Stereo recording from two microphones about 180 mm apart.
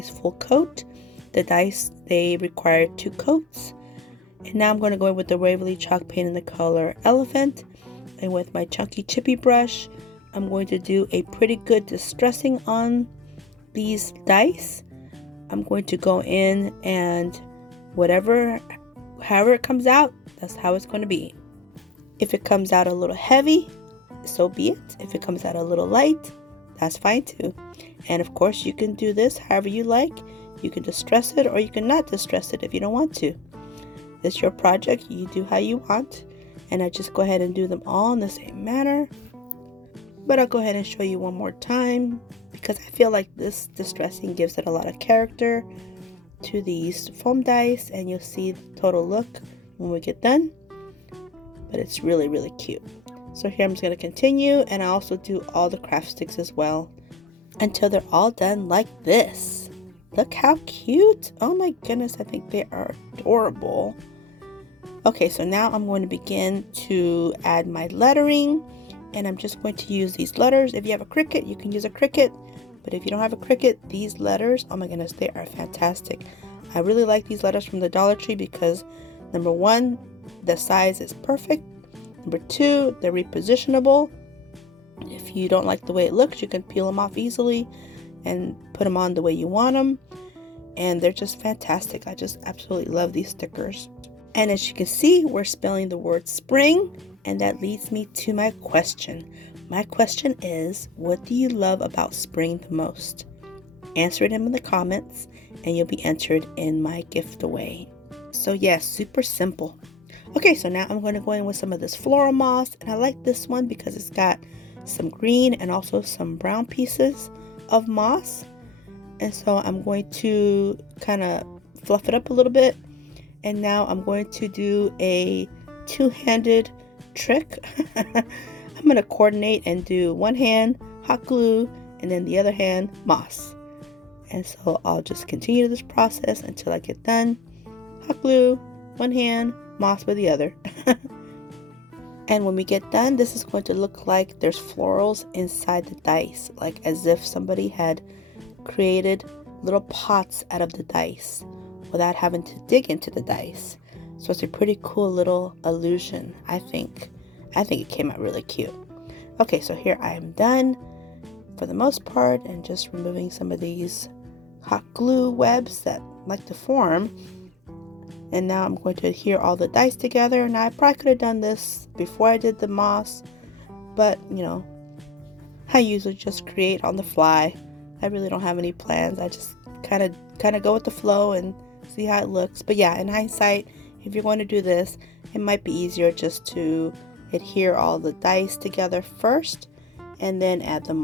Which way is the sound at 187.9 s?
80° left.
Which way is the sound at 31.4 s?
45° left (ahead or behind).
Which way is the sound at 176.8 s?
45° left (ahead or behind).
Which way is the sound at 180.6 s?
90° left.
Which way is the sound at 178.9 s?
45° left (ahead or behind).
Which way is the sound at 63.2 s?
40° left (ahead or behind).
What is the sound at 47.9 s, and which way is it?
Speech, 50° left (ahead or behind).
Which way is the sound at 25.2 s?
45° left (ahead or behind).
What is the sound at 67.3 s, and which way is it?
Speech, 80° left.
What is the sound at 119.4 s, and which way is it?
Speech, 45° left (ahead or behind).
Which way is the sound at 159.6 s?
40° left (ahead or behind).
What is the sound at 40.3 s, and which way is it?
Speech, 45° left (ahead or behind).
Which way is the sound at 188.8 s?
35° left (ahead or behind).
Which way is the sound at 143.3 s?
40° left (ahead or behind).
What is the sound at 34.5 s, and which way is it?
Speech, 75° left (ahead or behind).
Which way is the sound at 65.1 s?
40° left (ahead or behind).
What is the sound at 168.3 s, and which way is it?
A woman's voice, 40° left (ahead or behind).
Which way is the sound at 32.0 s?
85° left.